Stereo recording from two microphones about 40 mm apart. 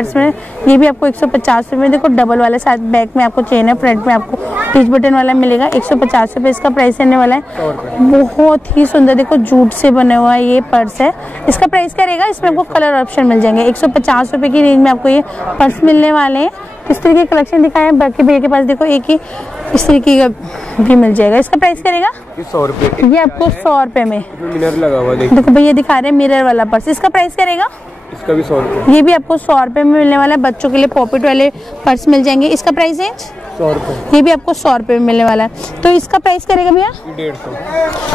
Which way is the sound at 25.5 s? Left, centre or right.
Left.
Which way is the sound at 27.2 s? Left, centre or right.
Left.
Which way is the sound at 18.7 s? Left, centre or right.
Left.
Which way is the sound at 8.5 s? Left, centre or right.
Left.